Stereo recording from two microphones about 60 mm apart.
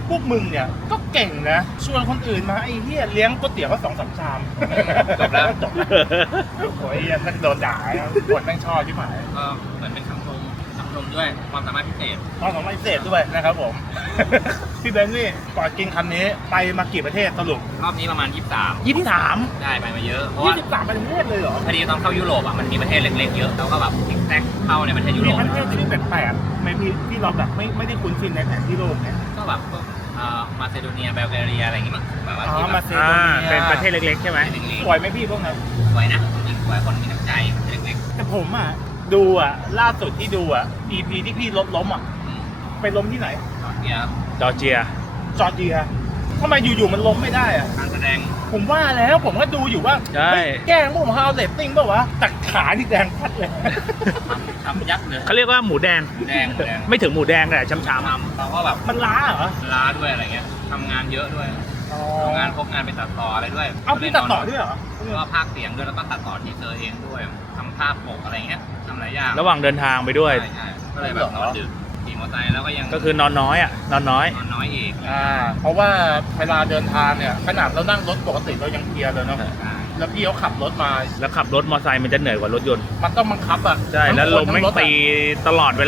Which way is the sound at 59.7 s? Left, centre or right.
Centre.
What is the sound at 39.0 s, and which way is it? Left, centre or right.
Speech, right.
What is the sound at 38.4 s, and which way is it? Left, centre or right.
Speech, right.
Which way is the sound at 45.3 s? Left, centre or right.
Centre.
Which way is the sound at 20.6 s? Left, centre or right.
Right.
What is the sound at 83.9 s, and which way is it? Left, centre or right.
Speech, centre.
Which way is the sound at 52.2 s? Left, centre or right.
Centre.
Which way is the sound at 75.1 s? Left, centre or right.
Centre.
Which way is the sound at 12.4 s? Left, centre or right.
Centre.